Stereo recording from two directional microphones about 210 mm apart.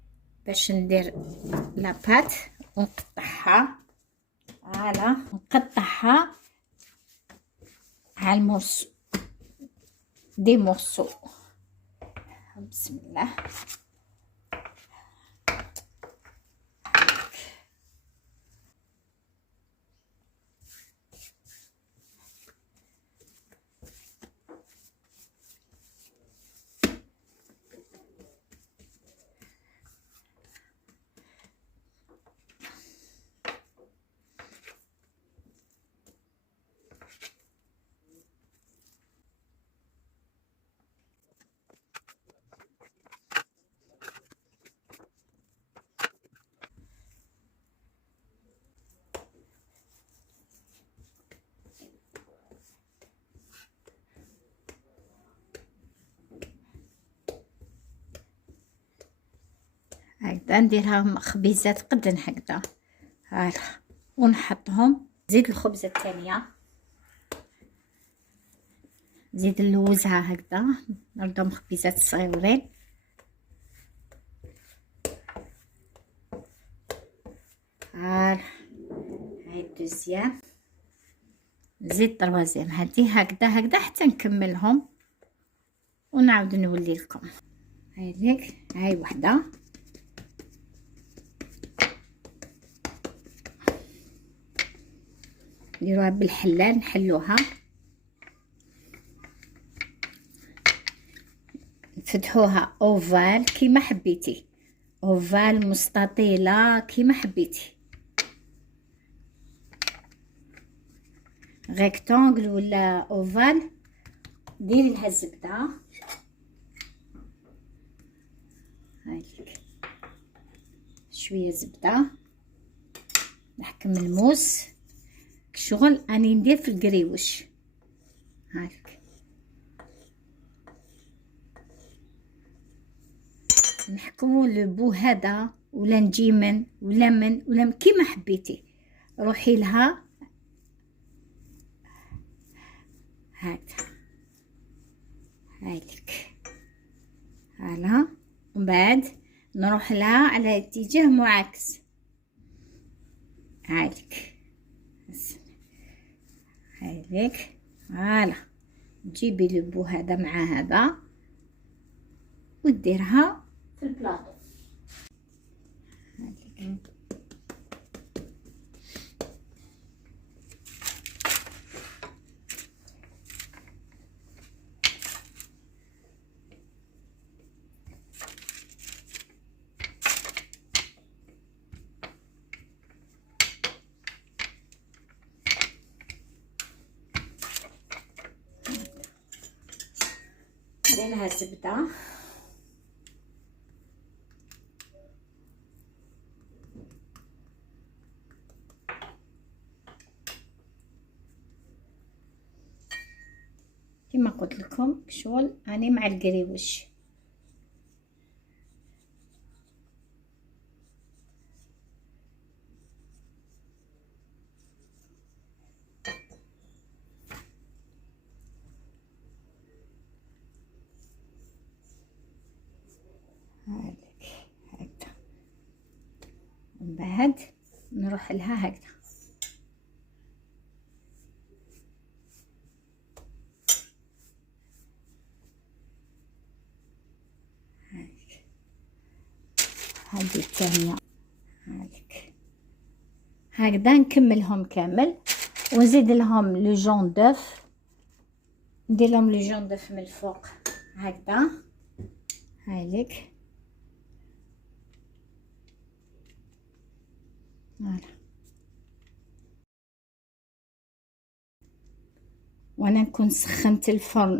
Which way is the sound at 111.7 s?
45° right (ahead or behind).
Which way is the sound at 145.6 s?
50° right (ahead or behind).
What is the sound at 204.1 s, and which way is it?
Speech, 35° left (ahead or behind).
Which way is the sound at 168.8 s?
Centre (ahead or behind).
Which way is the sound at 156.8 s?
45° right (ahead or behind).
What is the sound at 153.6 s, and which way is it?
Speech, 50° right (ahead or behind).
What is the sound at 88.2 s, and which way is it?
A woman's voice, 50° right (ahead or behind).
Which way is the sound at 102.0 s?
40° right (ahead or behind).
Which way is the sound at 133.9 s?
50° right (ahead or behind).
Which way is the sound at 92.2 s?
10° left (ahead or behind).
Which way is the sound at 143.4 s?
50° right (ahead or behind).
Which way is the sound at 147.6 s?
45° right (ahead or behind).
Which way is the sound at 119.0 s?
50° right (ahead or behind).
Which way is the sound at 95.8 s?
45° right (ahead or behind).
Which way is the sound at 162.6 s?
45° right (ahead or behind).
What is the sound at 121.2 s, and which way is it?
A woman's voice, 50° right (ahead or behind).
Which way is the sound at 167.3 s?
5° right (ahead or behind).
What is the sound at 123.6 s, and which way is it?
A woman's voice, 50° right (ahead or behind).